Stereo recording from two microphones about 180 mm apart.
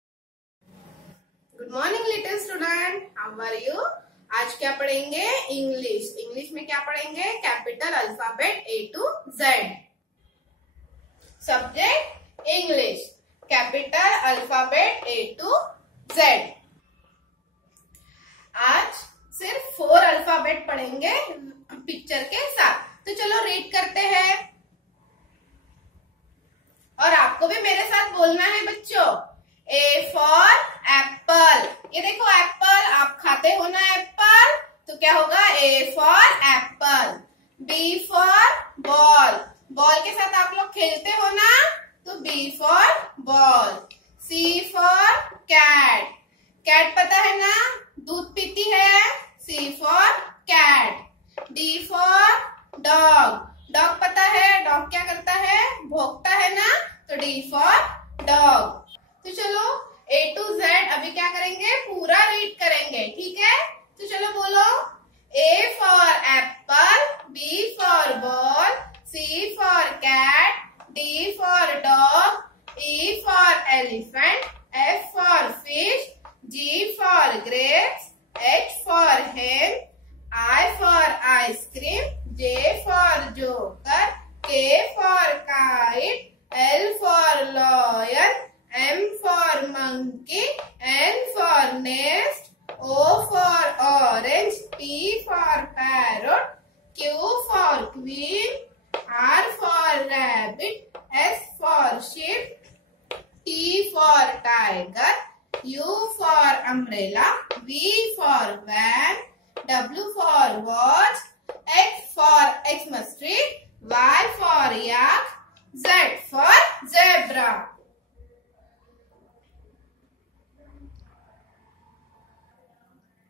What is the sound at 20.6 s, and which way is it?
A child's voice, 50° left (ahead or behind).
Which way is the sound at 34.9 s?
45° left (ahead or behind).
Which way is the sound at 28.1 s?
45° left (ahead or behind).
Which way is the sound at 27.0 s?
45° left (ahead or behind).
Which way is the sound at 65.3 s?
45° left (ahead or behind).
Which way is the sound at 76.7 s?
45° left (ahead or behind).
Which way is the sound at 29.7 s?
45° left (ahead or behind).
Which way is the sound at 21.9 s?
50° left (ahead or behind).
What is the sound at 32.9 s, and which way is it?
A child's voice, 50° left (ahead or behind).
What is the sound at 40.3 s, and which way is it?
A child's voice, 50° left (ahead or behind).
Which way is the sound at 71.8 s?
45° left (ahead or behind).